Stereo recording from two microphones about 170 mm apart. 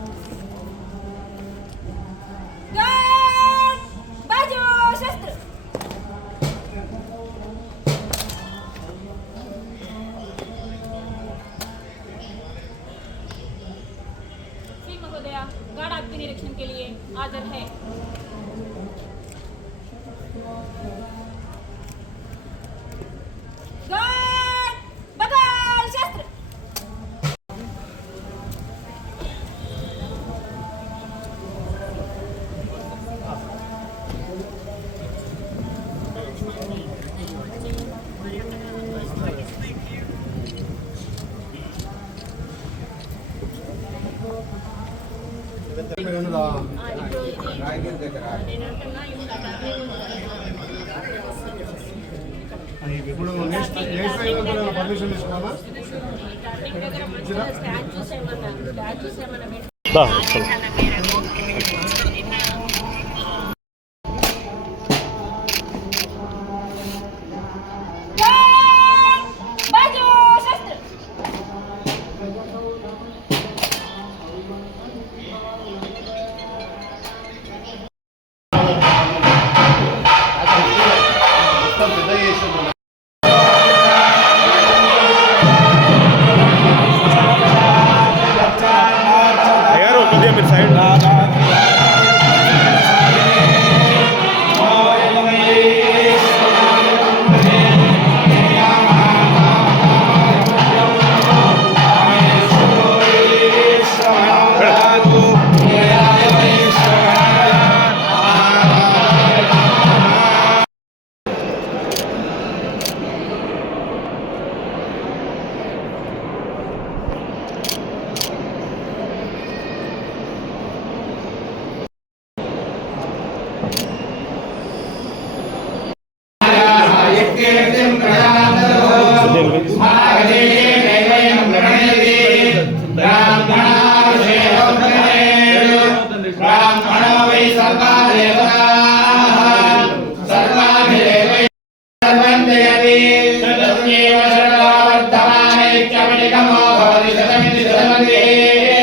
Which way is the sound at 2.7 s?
15° right (ahead or behind).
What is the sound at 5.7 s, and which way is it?
Fireworks, 15° right (ahead or behind).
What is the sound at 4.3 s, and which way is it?
Chatter, 15° right (ahead or behind).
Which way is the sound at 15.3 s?
5° right (ahead or behind).